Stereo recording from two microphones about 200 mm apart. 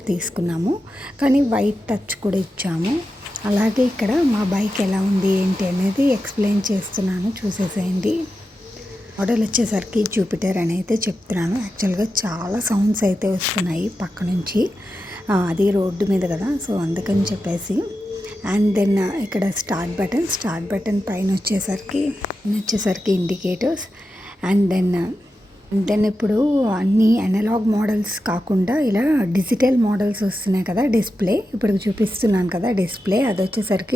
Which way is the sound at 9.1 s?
5° right (ahead or behind).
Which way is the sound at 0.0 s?
5° right (ahead or behind).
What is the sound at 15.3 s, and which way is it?
A woman's voice, 10° right (ahead or behind).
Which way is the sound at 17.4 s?
10° right (ahead or behind).